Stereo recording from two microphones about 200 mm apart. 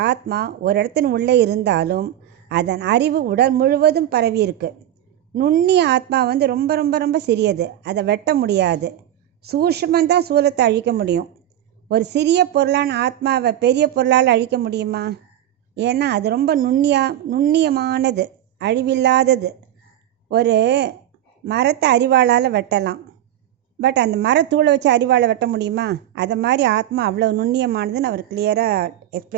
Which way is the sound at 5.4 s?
45° right (ahead or behind).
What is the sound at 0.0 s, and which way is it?
A woman's voice, 55° right (ahead or behind).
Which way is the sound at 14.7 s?
55° right (ahead or behind).